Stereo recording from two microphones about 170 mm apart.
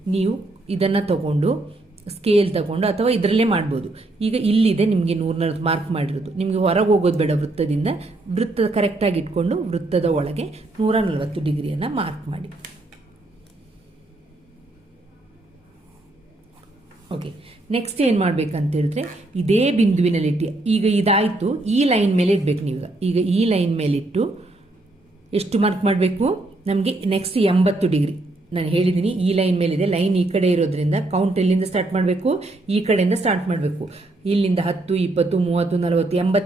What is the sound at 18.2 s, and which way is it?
Speech, 40° right (ahead or behind).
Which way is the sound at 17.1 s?
30° right (ahead or behind).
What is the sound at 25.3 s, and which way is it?
Speech, 35° right (ahead or behind).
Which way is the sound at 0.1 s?
35° right (ahead or behind).